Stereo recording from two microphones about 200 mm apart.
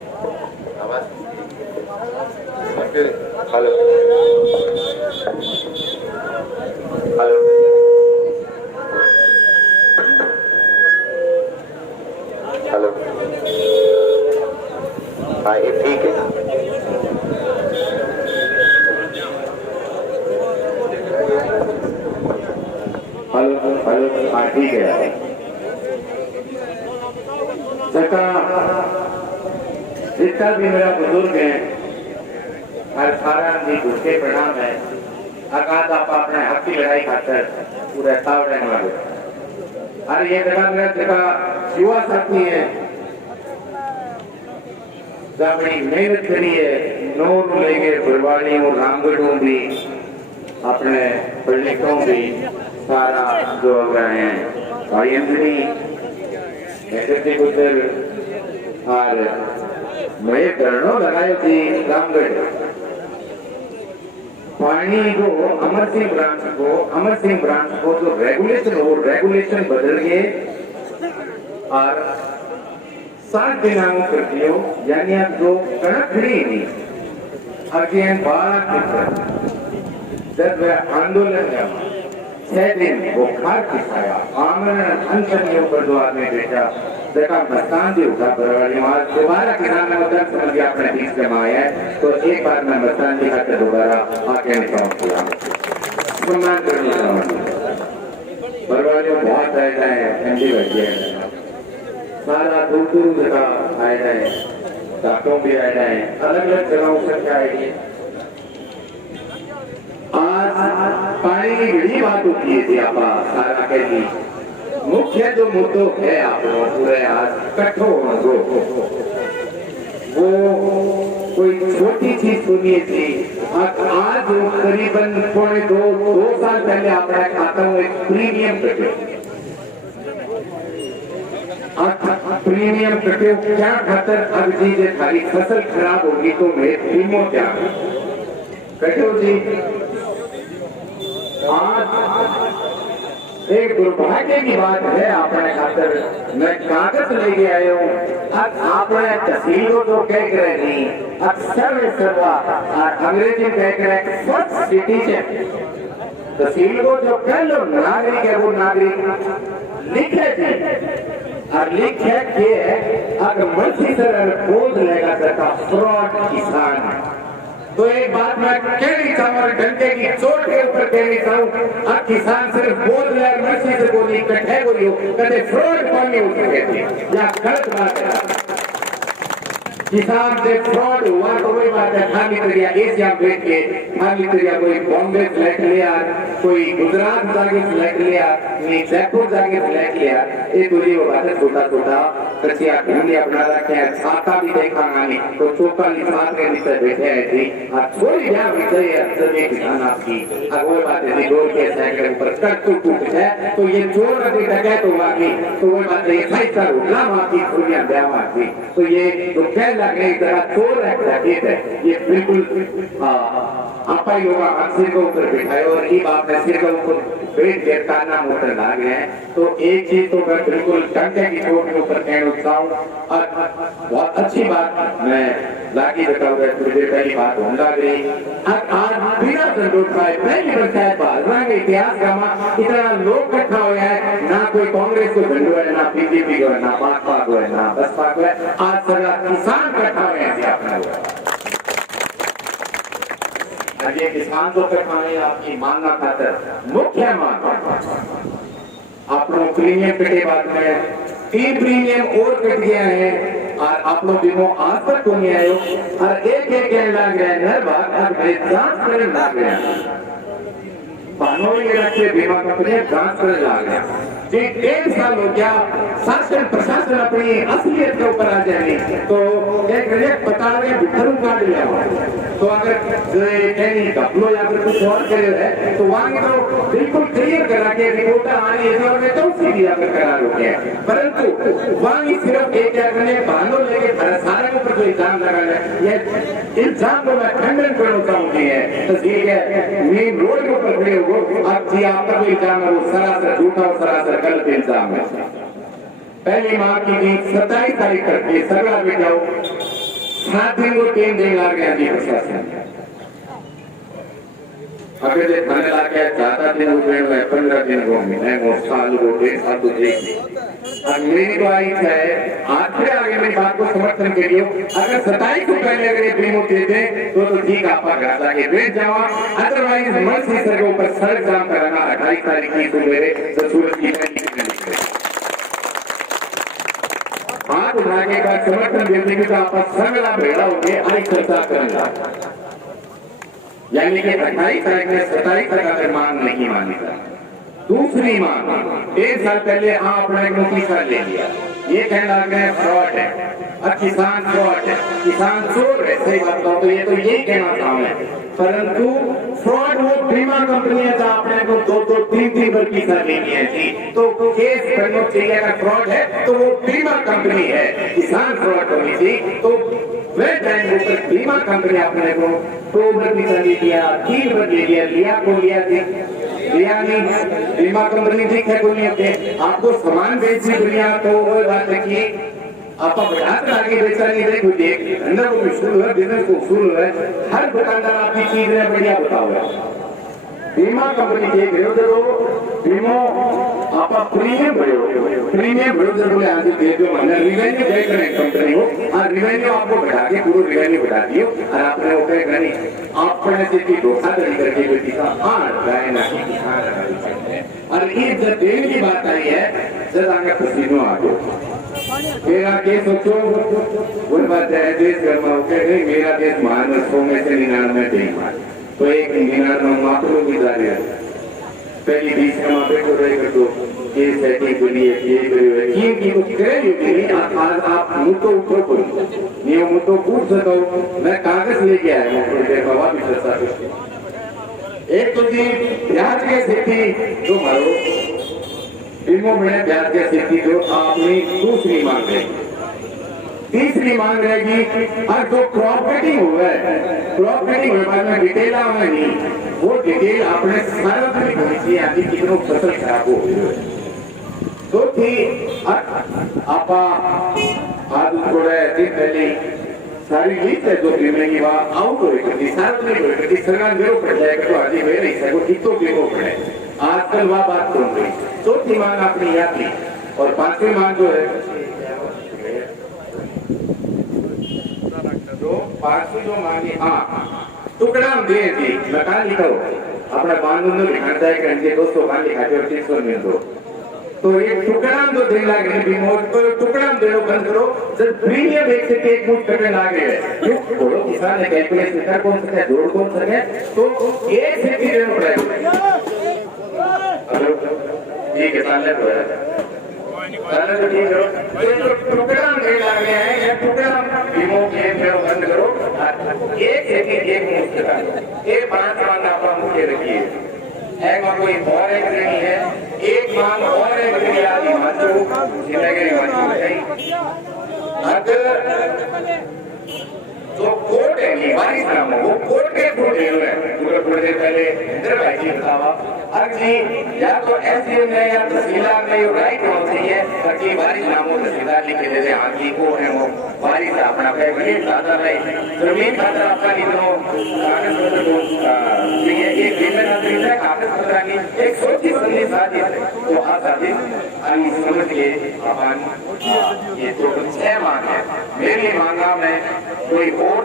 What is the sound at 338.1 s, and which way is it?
A man's voice, 55° left (ahead or behind).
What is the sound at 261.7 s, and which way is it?
A man's voice, 50° left (ahead or behind).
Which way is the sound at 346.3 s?
45° left (ahead or behind).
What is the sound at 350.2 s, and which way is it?
A man's voice, 40° left (ahead or behind).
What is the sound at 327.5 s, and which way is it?
A man's voice, 55° left (ahead or behind).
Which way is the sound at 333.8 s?
50° left (ahead or behind).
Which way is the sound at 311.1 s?
50° left (ahead or behind).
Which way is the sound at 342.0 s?
55° left (ahead or behind).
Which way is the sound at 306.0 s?
50° left (ahead or behind).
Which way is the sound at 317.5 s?
55° left (ahead or behind).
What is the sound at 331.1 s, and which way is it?
Speech, 30° left (ahead or behind).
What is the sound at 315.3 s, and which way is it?
A man's voice, 50° left (ahead or behind).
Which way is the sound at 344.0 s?
50° left (ahead or behind).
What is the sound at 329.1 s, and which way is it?
A man's voice, 50° left (ahead or behind).